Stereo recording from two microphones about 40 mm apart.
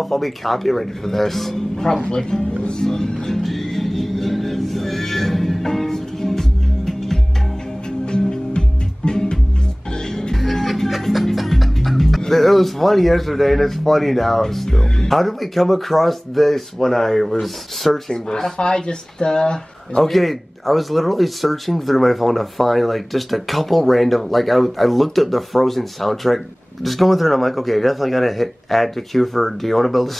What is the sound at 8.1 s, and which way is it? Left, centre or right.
Music, left.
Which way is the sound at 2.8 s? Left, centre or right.
Centre.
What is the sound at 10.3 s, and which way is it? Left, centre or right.
Music, centre.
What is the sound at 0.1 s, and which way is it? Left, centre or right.
Speech, centre.